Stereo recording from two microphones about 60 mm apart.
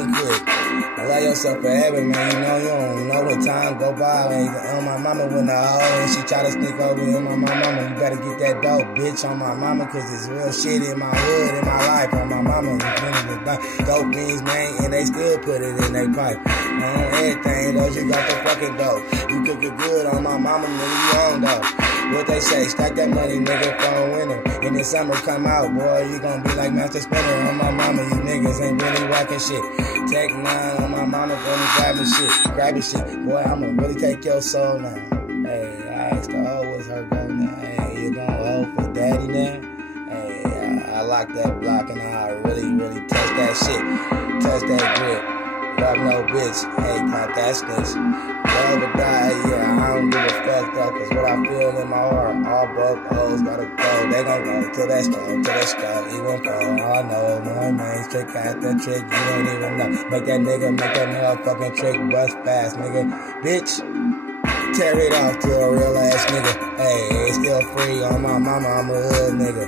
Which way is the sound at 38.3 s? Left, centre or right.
Left.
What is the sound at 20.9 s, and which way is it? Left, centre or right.
Music, left.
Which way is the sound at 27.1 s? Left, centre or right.
Left.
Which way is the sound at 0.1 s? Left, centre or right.
Left.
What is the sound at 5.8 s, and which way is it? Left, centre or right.
Music, left.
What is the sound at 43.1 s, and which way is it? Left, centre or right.
Music, left.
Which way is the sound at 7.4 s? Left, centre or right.
Left.